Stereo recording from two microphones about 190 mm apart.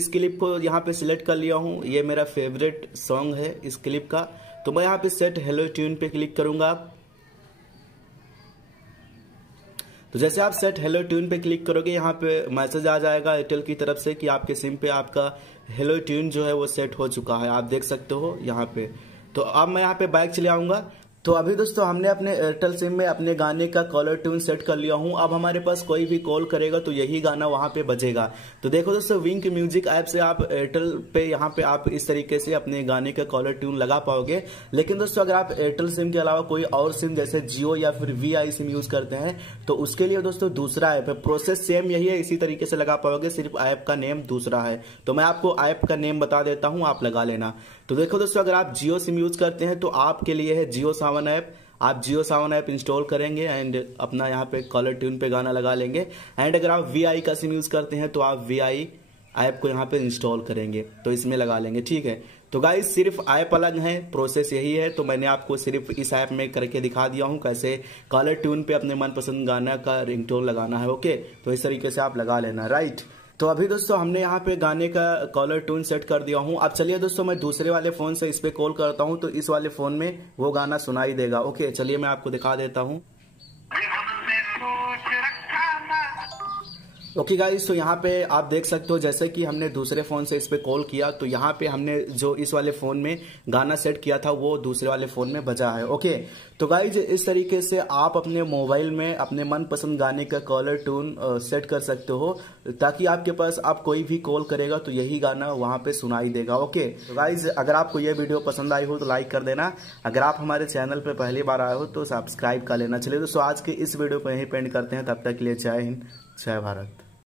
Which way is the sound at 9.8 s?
30° right (ahead or behind).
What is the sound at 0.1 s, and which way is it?
Speech, 35° right (ahead or behind).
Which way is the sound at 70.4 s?
35° right (ahead or behind).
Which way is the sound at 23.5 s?
25° right (ahead or behind).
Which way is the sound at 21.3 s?
25° right (ahead or behind).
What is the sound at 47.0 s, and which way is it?
A man's voice, 30° right (ahead or behind).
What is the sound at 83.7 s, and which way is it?
Music, centre (ahead or behind).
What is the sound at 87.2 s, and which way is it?
Speech, 25° right (ahead or behind).